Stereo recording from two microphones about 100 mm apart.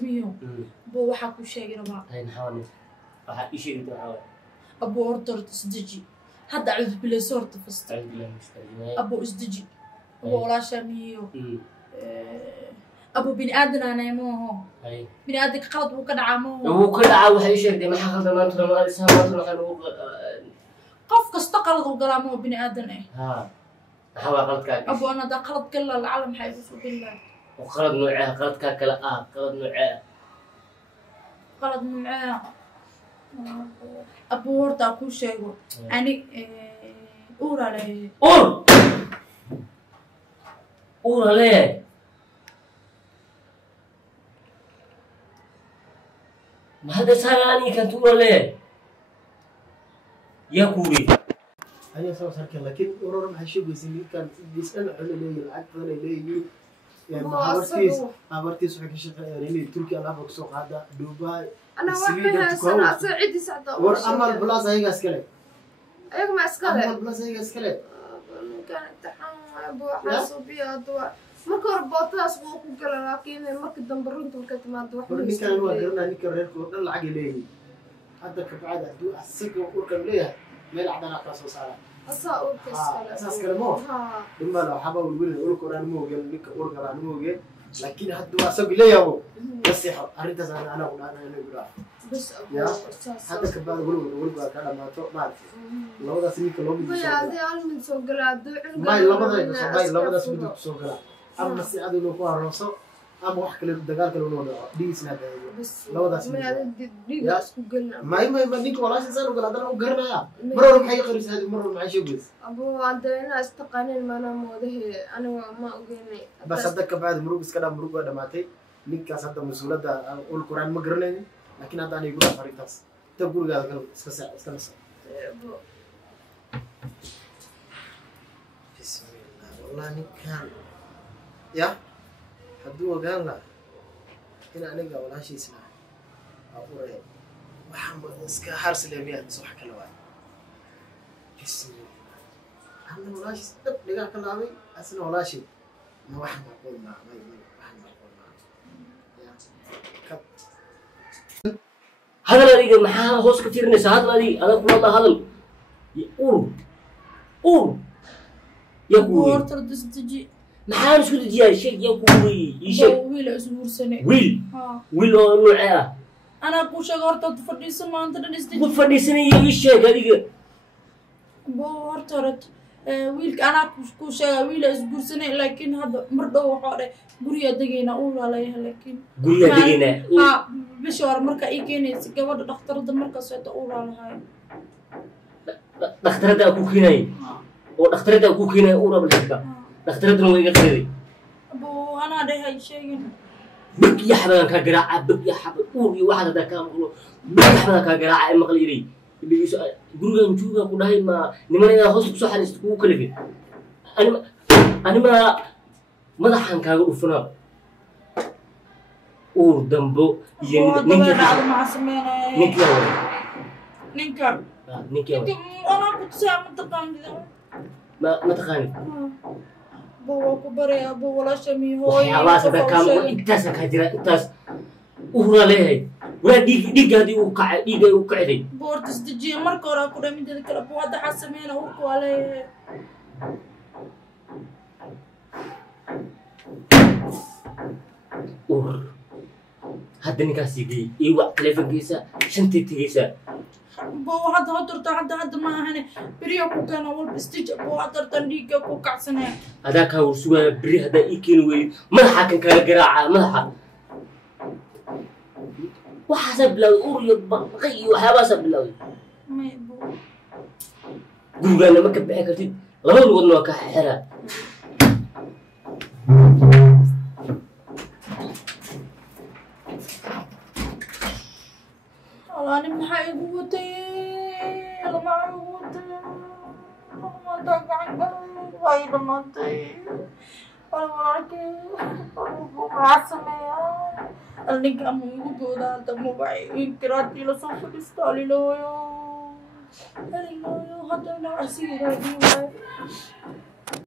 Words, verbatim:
ميو بو waxaa ku sheegay raba ay naxawani waxa ii sheegay waxa abo order isdaji hada cud bilay sorta fasta abo isdaji wala shamiyo abo bin aadan ana mooho ay bin aadan qalad uu ka dhacamo uu ka dhaca waxa ii sheegay maxaa qaldan maanta ma isamaadna waxa lagu qof kasta qalad uu galaamo bin aadan ah ha waxa waa qaladka abo ana da qalad kala العالم maxay u soo bilaa وقلد نوعها قلد كاكلا آه قلد نوعها قلد نوعها أبو ورد أكو شيء يعني أورا ليه أور أورا ليه ما هذا سالاني كانت أورا ليه يا كوري أنا صار صار كلا لكن أورا ما هالشيء بيصير كان بيسأل على ليه العقد ليه يعني أبرتيس أبرتيس وحكي شغل يعني تركيا أنا بقصق هذا دبي أنا واحدة سنة سعيد سعد ور أمر بلاصة هي أسكلت أيك ما أسكلت أمر بلاصة هي أسكلت كانت تحمل أبو حاسوبيا دوا مركور بطاس ممكن كلا لكن مركب دمبرون تركت ما دوا ورني كان هو قرنا نكرر كورنا العقلية هذا كبعد دوا السك وكم ليه ما العدنا قصص صار أصلا أساس كلامه إما لو حبوا يقولون يقولوا قرآن موجود لك قرآن قرآن موجود لكن هذا سبب ليه يا أبو بس يا أريد أنا أنا ولا أنا اللي بس يا هذا كبار يقولوا يقولوا كلام ما تو ما لو ده سميك لو بيجي ما هذا أنا من سوقلا ما لا بد ما لا بد سميك سوقلا أما السعادة لو كوا راسه أما واحد كله دجال كله لونه دي سنة بس لو ده سميك يا ما ما ما نيك ولا شيء صار وقلا ده لو قرنا يا مرة محي قريس هذه مرة معي شو بس أبو عندنا استقانين ما أنا موده أنا ما أقولني بس هذا كبعد مرو بس كذا مرو قدام عتي نيك كاسات مسؤولة ده أقول القرآن ما قرني لكن هذا أنا يقول فريتاس تقول قال قال اسكت اسكت اسكت بسم الله والله نكان يا حدو قال لا هنا أنا قال ولا شيء اسمه أقول إيه محمد اسك حرس اليمين صح كلامه بسم الله أنا ولا شيء طب لقى كلامي أصلا ولا شيء ما واحد أقول ما ما واحد أقول ما يا كب هذا اللي يقول محها هوس كثير ناس هذا اللي أنا أقول الله هذا أوه أوه يا كوي ورتر تستجي محها شو تجي شيء يا كوي يشيء ويل أسبوع سنة ويل ويل نوعه أنا أقول شيء ورتر تفرديس ما أنت تستجي تفرديسني يشيء هذيك ورترت ويل أنا أقول شيء ويل أسبوع سنة لكن هذا مرضو حاره guriga dagayna oo walaalayaha laakiin guriga dagayna ha bishor marka ay keenaysa gabadha dhakhtarada marka soo ta oo walaalahay dhakhtarada ku keenay oo dhakhtarada ku keenay oo rabta dhakhtarada way iga qeeday abo ana dhahay sheegin big yaxdan ka garaaca big yaxad oo iyo waxa hada ka maqlo big yaxdan ka garaaca maqal yiri guriga intuuga ku dhahay ma nimanada hoos ku soo xariisto ku kale ani ani ma ماذا حنكاغو وفنا اور دمبو ين نينكا مع سمينه نينكا نينكا نينكا انا كنت ساعه متقان ما ما تقاني بو كبر يا ابو ولا شمي هو يا خلاص ده كان انتاس كاجرا انتاس وهو ليه ولا ديق ديقادي وقع ديقاي وقعدي بورتس دجي marka hore ku dhamin dad kala buu wada xasameena oo ku walaay اور هذا نكاسيجي إيوة تلفون كيسة شنتي تيسة بو هذا هدرت هذا هذا ما هني بريء كان أول بستيج بو هذا تنديك كوكع سنة هذا كهو سوا بري هذا إيكينوي ما حكن كان جراعة ما حك وحسب لو اور يبغى غي وحسب لو ما يبغى قول أنا ما كنت بحكي لا ما نقول نوكا حرا أنا محي قوتي أنا محي قوتي ما تقعد غير ما تي أنا معك عسمية أنا كم يقول هذا تمو بعي كراتي لصوف الستالي لو يو أنا لو يو هذا لا أسير هذي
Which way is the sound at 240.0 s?
5° right (ahead or behind).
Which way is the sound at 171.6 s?
Centre (ahead or behind).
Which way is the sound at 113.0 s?
5° left (ahead or behind).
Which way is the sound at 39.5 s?
20° right (ahead or behind).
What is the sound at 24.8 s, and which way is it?
Speech, 5° left (ahead or behind).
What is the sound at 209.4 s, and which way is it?
Speech, centre (ahead or behind).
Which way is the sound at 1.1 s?
5° left (ahead or behind).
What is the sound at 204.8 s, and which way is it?
Speech, centre (ahead or behind).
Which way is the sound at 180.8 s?
Centre (ahead or behind).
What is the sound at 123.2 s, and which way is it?
A man's voice, 15° right (ahead or behind).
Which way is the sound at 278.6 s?
Centre (ahead or behind).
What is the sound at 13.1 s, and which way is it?
A woman's voice, 5° left (ahead or behind).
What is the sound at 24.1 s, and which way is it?
Speech, 5° right (ahead or behind).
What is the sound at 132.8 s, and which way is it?
Speech, 5° right (ahead or behind).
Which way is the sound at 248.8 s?
Centre (ahead or behind).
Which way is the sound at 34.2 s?
5° left (ahead or behind).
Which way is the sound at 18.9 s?
5° right (ahead or behind).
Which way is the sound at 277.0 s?
Centre (ahead or behind).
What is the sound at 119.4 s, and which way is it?
A man's voice, 15° right (ahead or behind).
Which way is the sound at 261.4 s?
5° right (ahead or behind).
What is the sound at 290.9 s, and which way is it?
Speech, 5° right (ahead or behind).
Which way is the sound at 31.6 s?
5° left (ahead or behind).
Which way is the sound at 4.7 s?
5° left (ahead or behind).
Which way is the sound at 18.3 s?
10° left (ahead or behind).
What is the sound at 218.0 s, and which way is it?
Speech, 5° right (ahead or behind).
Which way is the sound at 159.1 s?
Centre (ahead or behind).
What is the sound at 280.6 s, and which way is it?
A woman's voice, centre (ahead or behind).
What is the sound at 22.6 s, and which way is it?
Speech, 5° left (ahead or behind).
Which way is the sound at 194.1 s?
5° left (ahead or behind).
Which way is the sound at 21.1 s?
5° left (ahead or behind).